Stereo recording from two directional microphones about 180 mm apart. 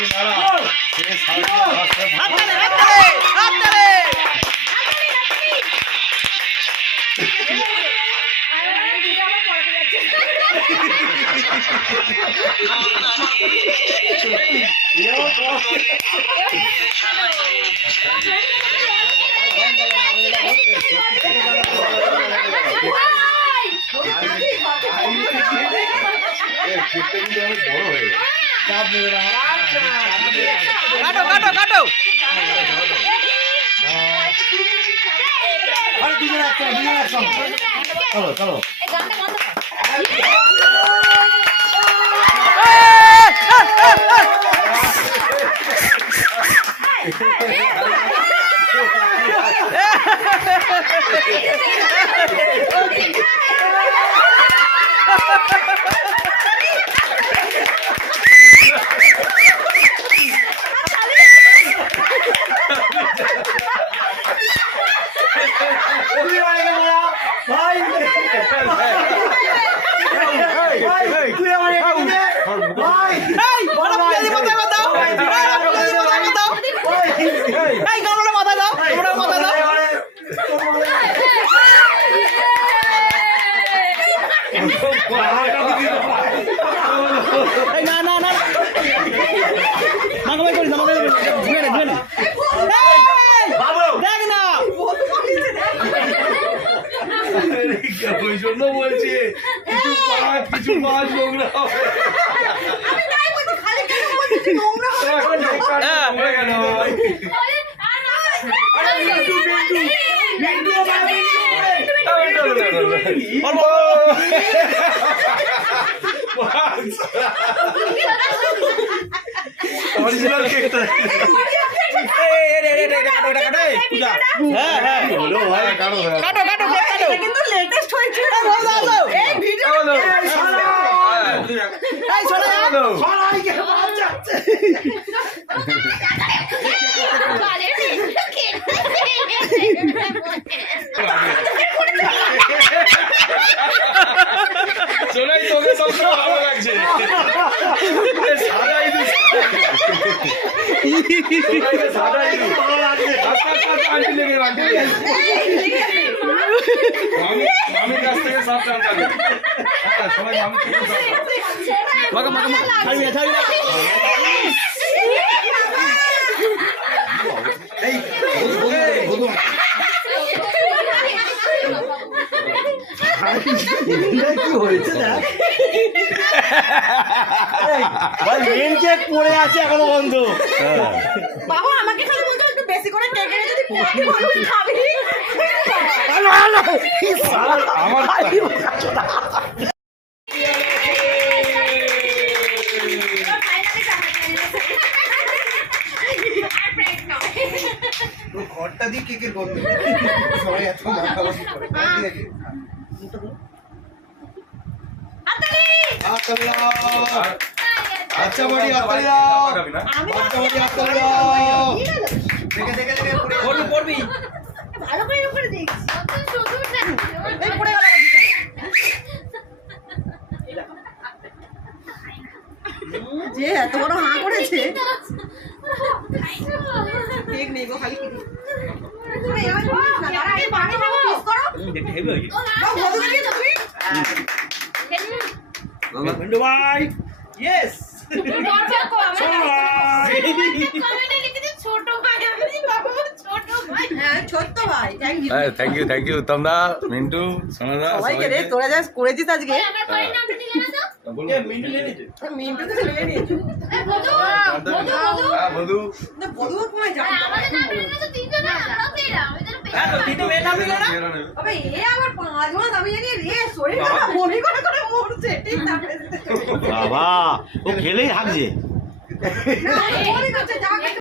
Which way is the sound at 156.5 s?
Centre (ahead or behind).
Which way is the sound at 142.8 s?
35° left (ahead or behind).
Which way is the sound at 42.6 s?
10° right (ahead or behind).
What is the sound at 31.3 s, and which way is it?
Speech, centre (ahead or behind).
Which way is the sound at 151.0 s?
10° left (ahead or behind).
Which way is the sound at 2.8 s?
Centre (ahead or behind).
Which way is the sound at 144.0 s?
10° right (ahead or behind).